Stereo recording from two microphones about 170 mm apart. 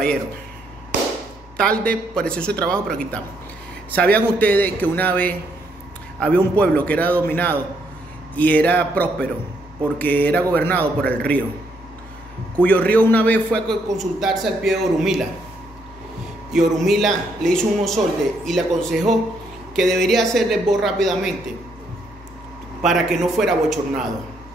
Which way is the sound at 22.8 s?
Centre (ahead or behind).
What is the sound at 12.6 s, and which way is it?
A man's voice, 10° left (ahead or behind).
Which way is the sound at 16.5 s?
Centre (ahead or behind).